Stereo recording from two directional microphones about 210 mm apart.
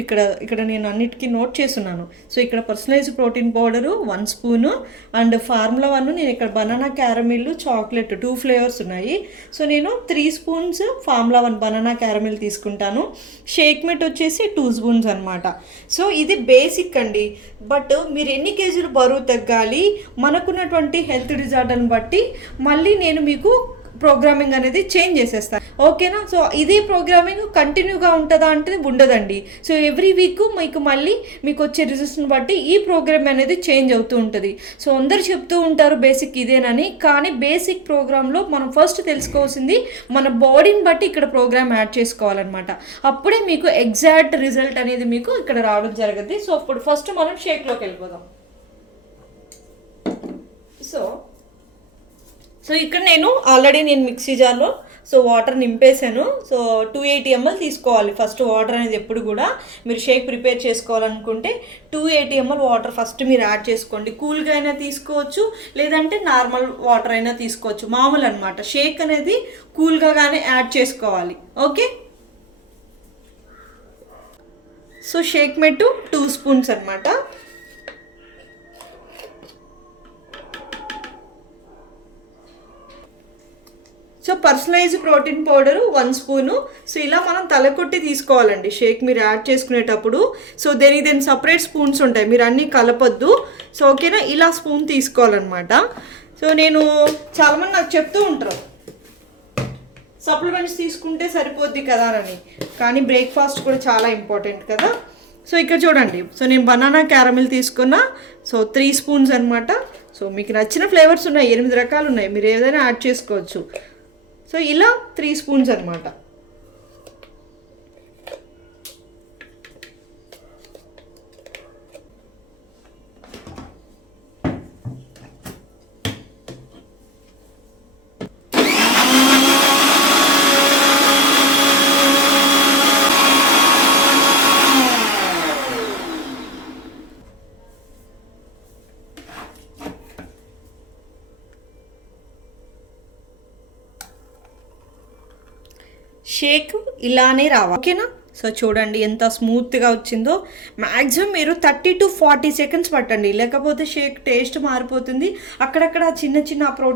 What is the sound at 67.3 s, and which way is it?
A woman's voice, 55° right (ahead or behind).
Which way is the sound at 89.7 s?
55° right (ahead or behind).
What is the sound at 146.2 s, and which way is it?
A woman's voice, 35° right (ahead or behind).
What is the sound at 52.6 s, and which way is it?
A woman's voice, 55° right (ahead or behind).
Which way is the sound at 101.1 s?
50° right (ahead or behind).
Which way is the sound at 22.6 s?
50° right (ahead or behind).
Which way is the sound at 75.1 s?
55° right (ahead or behind).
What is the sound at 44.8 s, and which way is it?
Speech, 55° right (ahead or behind).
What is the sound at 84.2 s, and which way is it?
A woman's voice, 50° right (ahead or behind).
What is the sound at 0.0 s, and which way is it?
A woman's voice, 45° right (ahead or behind).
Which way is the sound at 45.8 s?
25° right (ahead or behind).